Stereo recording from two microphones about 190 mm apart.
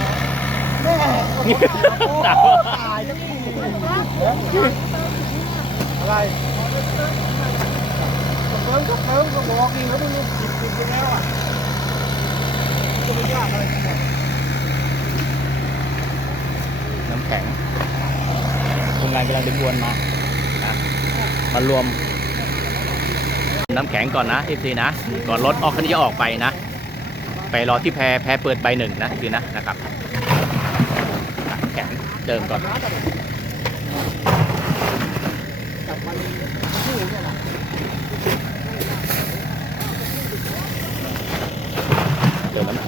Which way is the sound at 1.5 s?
10° left (ahead or behind).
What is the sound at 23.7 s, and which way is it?
Speech, 5° right (ahead or behind).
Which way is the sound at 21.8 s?
55° right (ahead or behind).